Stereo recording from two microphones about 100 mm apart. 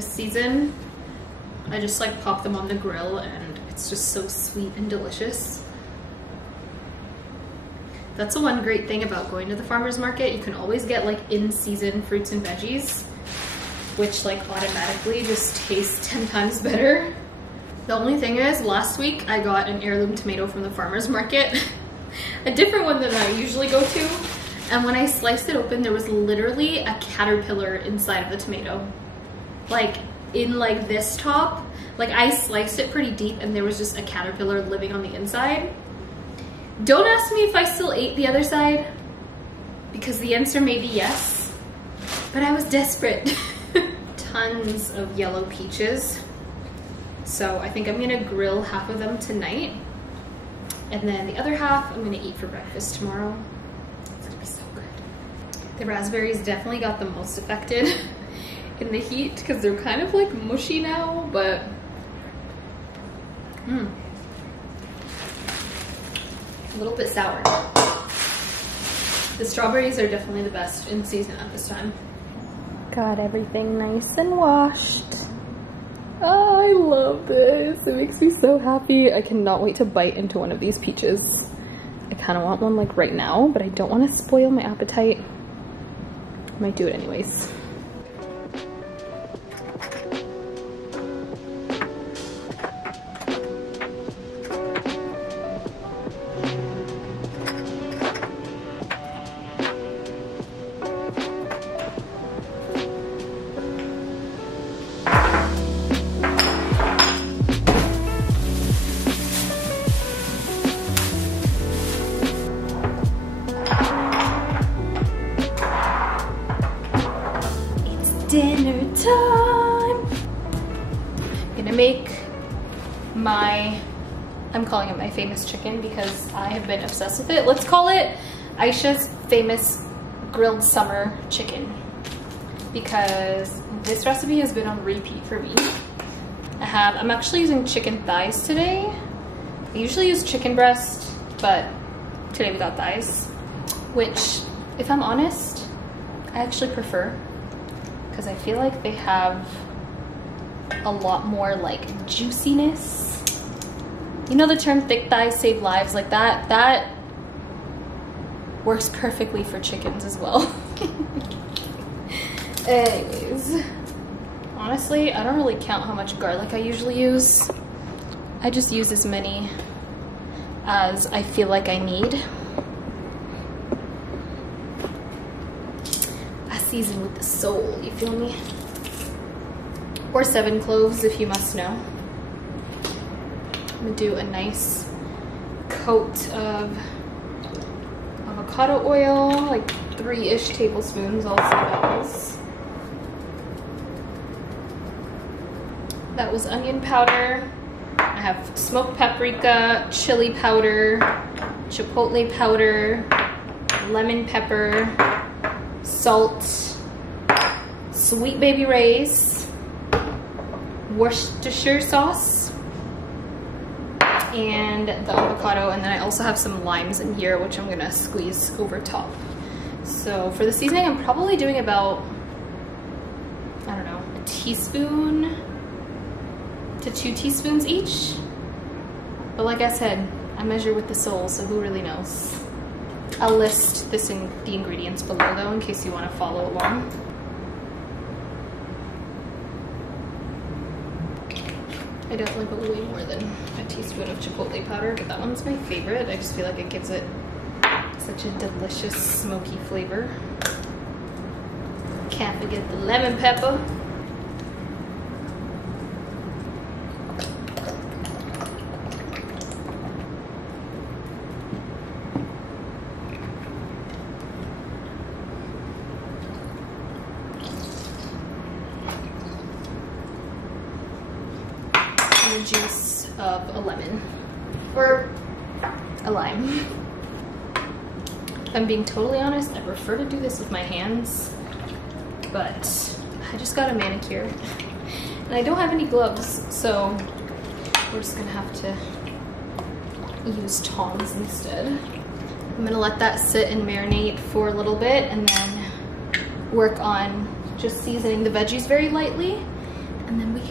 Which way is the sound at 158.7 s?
15° right (ahead or behind).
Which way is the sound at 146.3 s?
15° right (ahead or behind).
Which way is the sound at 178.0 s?
10° right (ahead or behind).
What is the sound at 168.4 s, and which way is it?
A woman's voice, 15° right (ahead or behind).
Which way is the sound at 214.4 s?
15° right (ahead or behind).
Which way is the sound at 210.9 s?
10° right (ahead or behind).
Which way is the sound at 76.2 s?
25° right (ahead or behind).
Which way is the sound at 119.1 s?
10° right (ahead or behind).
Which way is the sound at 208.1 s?
15° right (ahead or behind).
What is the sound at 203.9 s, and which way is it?
A woman's voice, 15° right (ahead or behind).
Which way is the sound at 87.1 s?
20° right (ahead or behind).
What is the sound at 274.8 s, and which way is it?
Speech, 20° right (ahead or behind).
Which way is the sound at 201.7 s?
15° right (ahead or behind).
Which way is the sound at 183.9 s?
15° right (ahead or behind).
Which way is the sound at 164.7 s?
15° right (ahead or behind).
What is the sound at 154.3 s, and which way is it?
A woman's voice, 15° right (ahead or behind).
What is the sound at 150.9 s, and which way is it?
A woman's voice, 15° right (ahead or behind).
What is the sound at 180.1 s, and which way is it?
A woman's voice, 10° right (ahead or behind).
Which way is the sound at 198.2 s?
15° right (ahead or behind).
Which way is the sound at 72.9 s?
20° right (ahead or behind).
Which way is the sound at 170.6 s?
20° right (ahead or behind).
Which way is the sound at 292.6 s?
15° right (ahead or behind).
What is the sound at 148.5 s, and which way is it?
A woman's voice, 15° right (ahead or behind).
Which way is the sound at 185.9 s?
5° right (ahead or behind).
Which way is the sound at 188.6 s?
10° right (ahead or behind).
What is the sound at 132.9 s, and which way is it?
A woman's voice, 10° right (ahead or behind).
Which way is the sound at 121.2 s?
15° right (ahead or behind).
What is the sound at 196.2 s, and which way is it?
A woman's voice, 15° right (ahead or behind).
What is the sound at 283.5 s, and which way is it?
A woman's voice, 15° right (ahead or behind).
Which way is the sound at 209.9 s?
15° left (ahead or behind).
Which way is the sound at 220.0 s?
15° right (ahead or behind).